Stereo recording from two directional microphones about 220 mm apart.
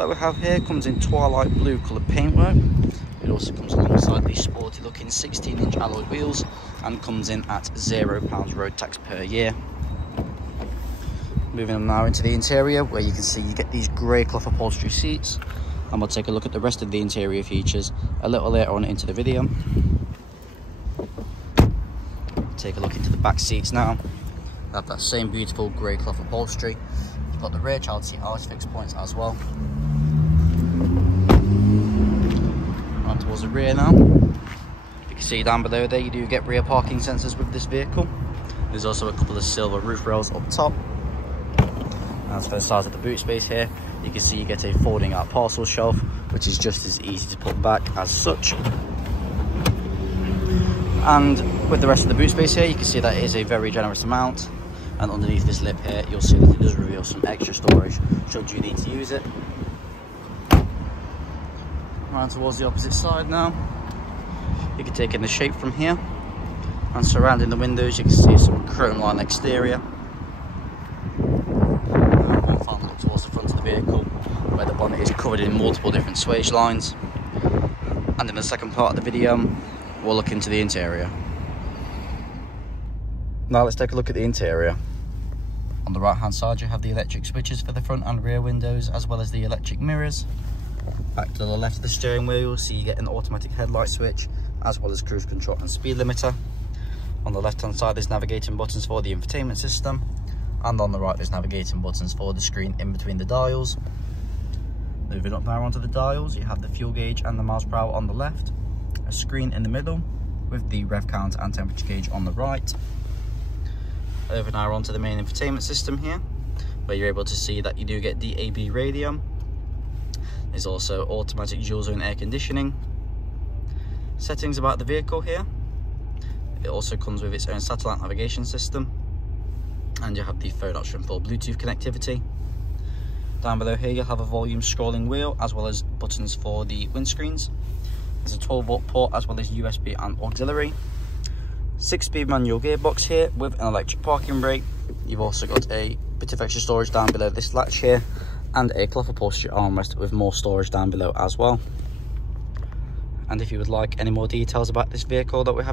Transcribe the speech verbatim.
that we have here comes in twilight blue coloured paintwork. It also comes alongside these sporty looking sixteen inch alloy wheels and comes in at zero pounds road tax per year. Moving on now into the interior, where you can see you get these grey cloth upholstery seats, and we'll take a look at the rest of the interior features a little later on into the video. Take a look into the back seats now. They have that same beautiful grey cloth upholstery. You've got the rear child seat arch fixed points as well. Right towards the rear now. You can see down below there you do get rear parking sensors with this vehicle. There's also a couple of silver roof rails up top. As for the size of the boot space here, you can see you get a folding out parcel shelf, which is just as easy to put back as such. And with the rest of the boot space here, you can see that it is a very generous amount. And underneath this lip here, you'll see that it does reveal some extra storage should you need to use it. Right towards the opposite side now, you can take in the shape from here. And surrounding the windows, you can see some chrome line exterior. Towards the front of the vehicle, where the bonnet is covered in multiple different swage lines. And in the second part of the video, we'll look into the interior. Now let's take a look at the interior. On the right hand side you have the electric switches for the front and rear windows, as well as the electric mirrors. Back to the left of the steering wheel, you'll see you get an automatic headlight switch, as well as cruise control and speed limiter. On the left hand side there's navigating buttons for the infotainment system. And on the right there's navigating buttons for the screen in between the dials. Moving up now onto the dials, you have the fuel gauge and the miles per hour on the left, a screen in the middle with the rev count and temperature gauge on the right. Over now onto the main infotainment system here, where you're able to see that you do get D A B radio. There's also automatic dual zone air conditioning. Settings about the vehicle here. It also comes with its own satellite navigation system. And you have the phone option for Bluetooth connectivity. Down below here you'll have a volume scrolling wheel, as well as buttons for the windscreens. There's a twelve volt port, as well as U S B and auxiliary. Six speed manual gearbox here with an electric parking brake. You've also got a bit of extra storage down below this latch here, and a cloth upholstery armrest with more storage down below as well. And if you would like any more details about this vehicle that we have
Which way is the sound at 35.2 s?
5° left (ahead or behind).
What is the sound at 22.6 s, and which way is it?
Speech, 5° left (ahead or behind).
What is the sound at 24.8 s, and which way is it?
Speech, 20° left (ahead or behind).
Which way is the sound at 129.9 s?
Centre (ahead or behind).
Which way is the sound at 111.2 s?
10° left (ahead or behind).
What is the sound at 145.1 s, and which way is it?
Speech, 15° left (ahead or behind).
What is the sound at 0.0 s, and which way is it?
Speech, 5° left (ahead or behind).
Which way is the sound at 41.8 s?
10° left (ahead or behind).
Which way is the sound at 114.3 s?
Centre (ahead or behind).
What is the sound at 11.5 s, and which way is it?
Speech, 5° left (ahead or behind).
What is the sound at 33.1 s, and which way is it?
Speech, centre (ahead or behind).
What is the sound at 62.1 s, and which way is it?
Speech, 10° right (ahead or behind).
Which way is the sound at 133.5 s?
5° left (ahead or behind).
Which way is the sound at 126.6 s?
Centre (ahead or behind).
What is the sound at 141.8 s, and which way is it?
Speech, 10° left (ahead or behind).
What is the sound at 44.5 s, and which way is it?
Speech, 10° left (ahead or behind).